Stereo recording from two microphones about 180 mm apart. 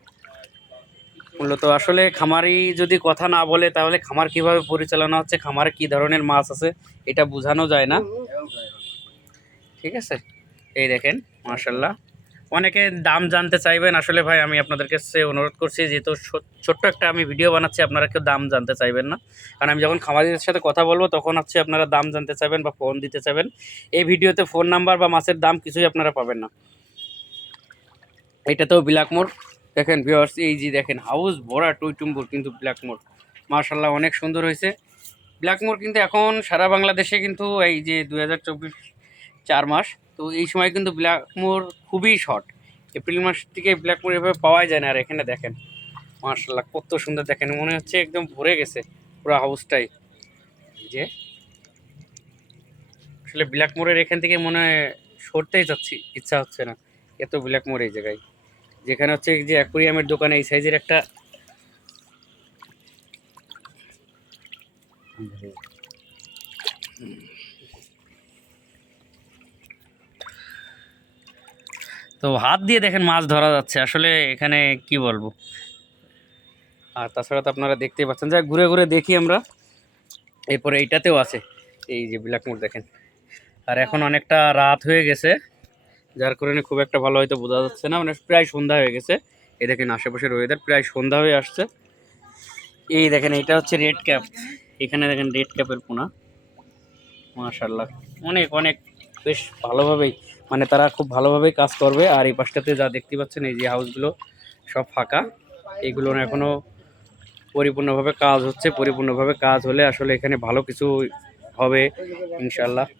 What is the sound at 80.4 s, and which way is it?
Speech, 10° left (ahead or behind).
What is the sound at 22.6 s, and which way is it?
Speech, 10° left (ahead or behind).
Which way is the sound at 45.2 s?
10° left (ahead or behind).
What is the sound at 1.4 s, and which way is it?
Speech, 15° left (ahead or behind).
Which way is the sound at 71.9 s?
5° left (ahead or behind).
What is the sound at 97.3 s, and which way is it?
Speech, 10° left (ahead or behind).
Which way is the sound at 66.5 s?
5° right (ahead or behind).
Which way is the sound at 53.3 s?
10° left (ahead or behind).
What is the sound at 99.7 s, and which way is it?
Speech, 20° left (ahead or behind).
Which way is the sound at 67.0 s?
50° left (ahead or behind).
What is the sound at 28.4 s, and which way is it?
Speech, 10° left (ahead or behind).